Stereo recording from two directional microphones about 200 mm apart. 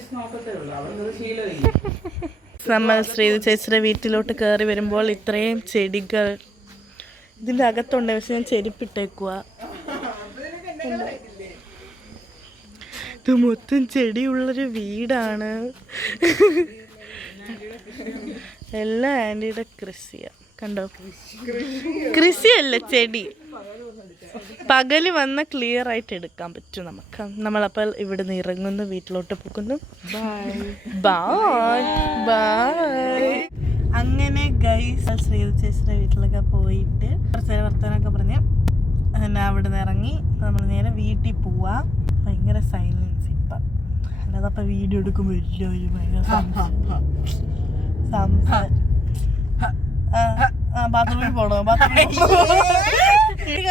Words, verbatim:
നമ്മൾ ശ്രീതു ചേച്ചിയുടെ വീട്ടിലോട്ട് കയറി വരുമ്പോൾ ഇത്രയും ചെടികൾ ഇതിൻ്റെ അകത്തുണ്ട്. പക്ഷെ ഞാൻ ചെരുപ്പിട്ടേക്കുക. ഇത് മൊത്തം ചെടിയുള്ളൊരു വീടാണ്. എല്ലാം ആൻറ്റിയുടെ കൃഷിയാണ്. കണ്ടോ, കൃഷിയല്ല ചെടി. പകല് വന്ന ക്ലിയർ ആയിട്ട് എടുക്കാൻ പറ്റും നമുക്ക്. നമ്മളപ്പോൾ ഇവിടെ നിന്ന് ഇറങ്ങുന്നു, വീട്ടിലോട്ട് പോകുന്നു. Bye bye. അങ്ങനെ ഗൈസ് ശ്രീതു ചേച്ചിയുടെ വീട്ടിലൊക്കെ പോയിട്ട് കുറച്ച് നേരം വർത്തമാനമൊക്കെ പറഞ്ഞ് പിന്നെ അവിടെ നിന്ന് ഇറങ്ങി നമ്മൾ നേരെ വീട്ടിൽ പോവാം. ഭയങ്കര സൈലൻസ് ഇപ്പം. അല്ലാതെ അപ്പം വീഡിയോ എടുക്കുമ്പോൾ എല്ലാവരും ഭയങ്കര ബാത്റൂമിൽ പോകണോ ബാത്റൂമിൽ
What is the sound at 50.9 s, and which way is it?
Speech, centre (ahead or behind).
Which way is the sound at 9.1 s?
5° left (ahead or behind).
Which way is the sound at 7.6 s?
15° left (ahead or behind).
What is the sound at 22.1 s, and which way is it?
A woman's voice, 15° left (ahead or behind).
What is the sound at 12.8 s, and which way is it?
Speech, centre (ahead or behind).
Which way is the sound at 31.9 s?
35° left (ahead or behind).